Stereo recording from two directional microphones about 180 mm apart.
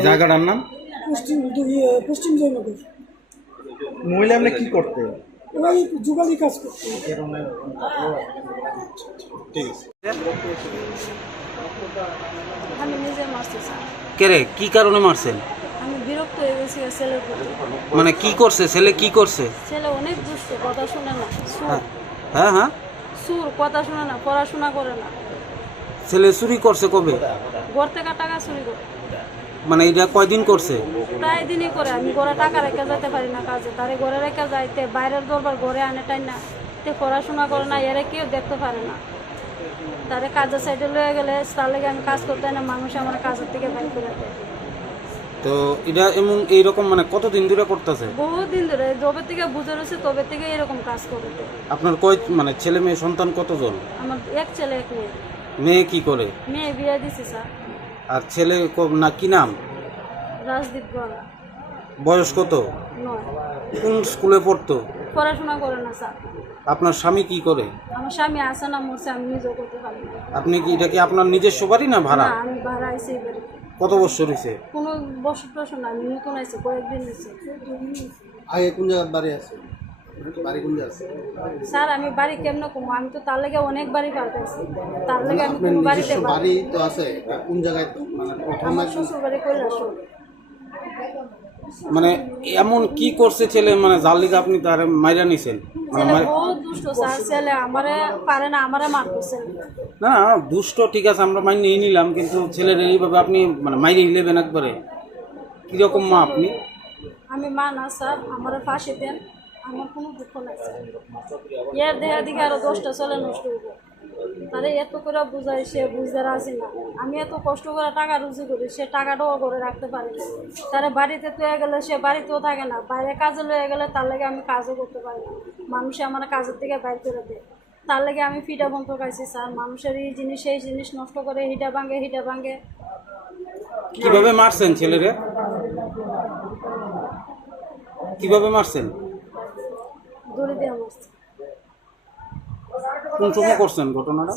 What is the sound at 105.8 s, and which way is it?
A man's voice, 30° right (ahead or behind).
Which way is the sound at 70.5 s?
20° right (ahead or behind).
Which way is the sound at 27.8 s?
5° left (ahead or behind).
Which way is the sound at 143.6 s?
30° right (ahead or behind).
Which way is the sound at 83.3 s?
5° left (ahead or behind).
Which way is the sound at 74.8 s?
5° left (ahead or behind).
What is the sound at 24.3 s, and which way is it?
A woman's voice, 5° left (ahead or behind).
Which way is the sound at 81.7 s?
5° left (ahead or behind).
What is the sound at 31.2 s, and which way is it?
A woman's voice, 5° left (ahead or behind).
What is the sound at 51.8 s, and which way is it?
Speech, 20° right (ahead or behind).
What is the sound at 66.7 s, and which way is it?
Speech, 20° right (ahead or behind).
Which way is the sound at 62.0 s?
20° right (ahead or behind).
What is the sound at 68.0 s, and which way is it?
A woman's voice, 5° left (ahead or behind).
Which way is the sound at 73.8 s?
20° right (ahead or behind).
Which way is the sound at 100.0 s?
25° right (ahead or behind).